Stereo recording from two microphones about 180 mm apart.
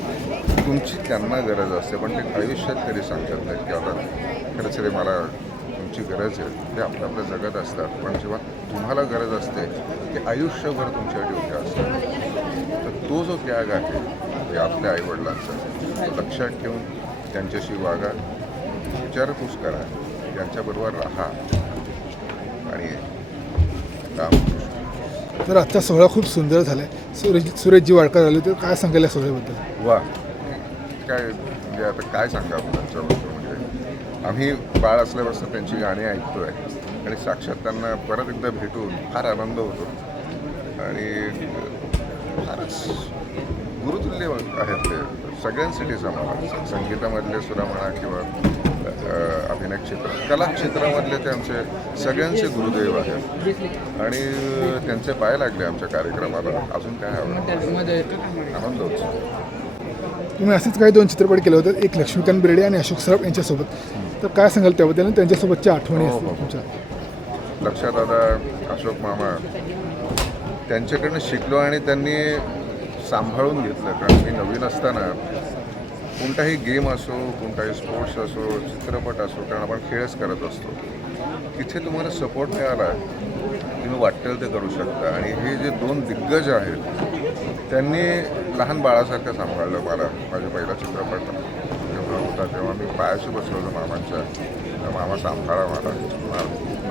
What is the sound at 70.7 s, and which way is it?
Speech, 5° right (ahead or behind).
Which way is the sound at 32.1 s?
5° right (ahead or behind).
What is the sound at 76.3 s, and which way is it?
Speech, centre (ahead or behind).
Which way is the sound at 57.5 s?
75° left (ahead or behind).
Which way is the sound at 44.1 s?
5° right (ahead or behind).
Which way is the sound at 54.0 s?
10° right (ahead or behind).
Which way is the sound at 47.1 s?
5° right (ahead or behind).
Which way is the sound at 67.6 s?
5° right (ahead or behind).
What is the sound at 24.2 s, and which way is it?
Speech, centre (ahead or behind).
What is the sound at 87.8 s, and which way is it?
A man's voice, 10° right (ahead or behind).